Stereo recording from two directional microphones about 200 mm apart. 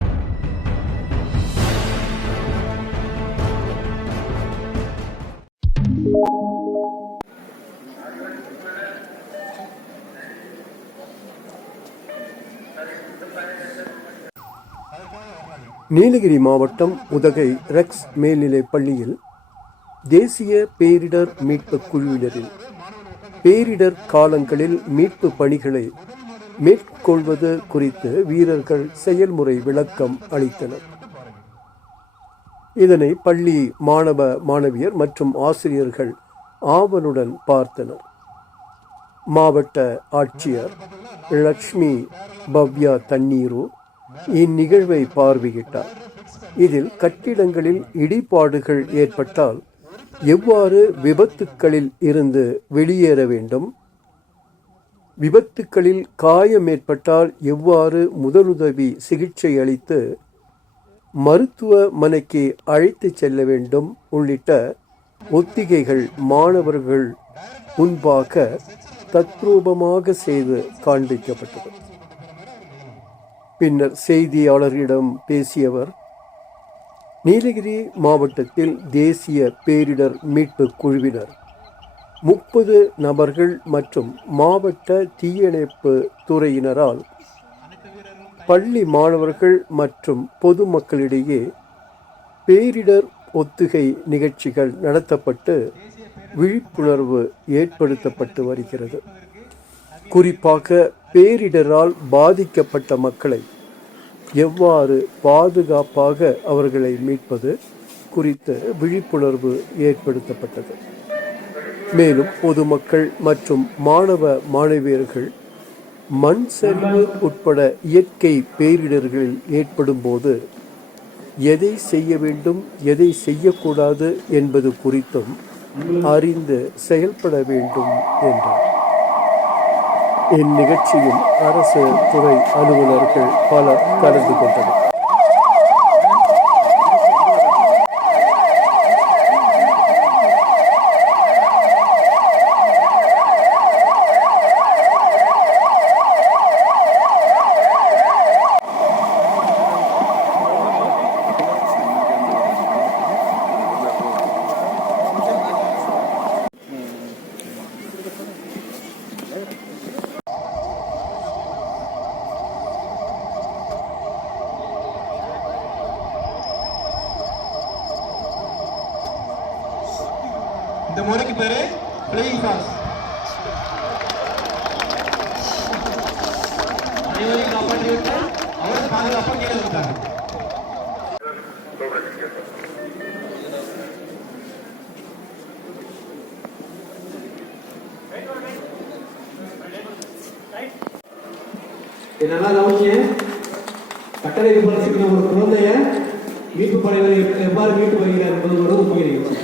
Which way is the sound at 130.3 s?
15° left (ahead or behind).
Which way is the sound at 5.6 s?
Centre (ahead or behind).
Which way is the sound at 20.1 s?
15° left (ahead or behind).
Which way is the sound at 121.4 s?
15° left (ahead or behind).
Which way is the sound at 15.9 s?
15° left (ahead or behind).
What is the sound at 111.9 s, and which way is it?
Speech, 15° left (ahead or behind).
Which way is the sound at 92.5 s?
15° left (ahead or behind).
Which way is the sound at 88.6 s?
15° left (ahead or behind).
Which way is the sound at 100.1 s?
15° left (ahead or behind).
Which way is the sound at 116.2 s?
15° left (ahead or behind).